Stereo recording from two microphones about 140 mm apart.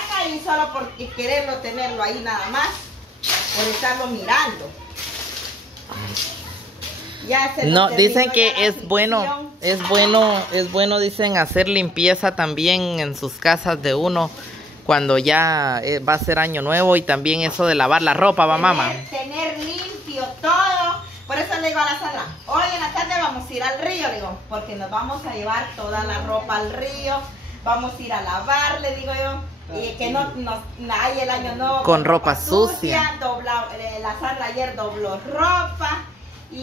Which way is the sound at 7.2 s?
30° right (ahead or behind).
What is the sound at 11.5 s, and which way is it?
Speech, 10° right (ahead or behind).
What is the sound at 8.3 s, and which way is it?
Speech, 10° right (ahead or behind).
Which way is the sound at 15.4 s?
25° right (ahead or behind).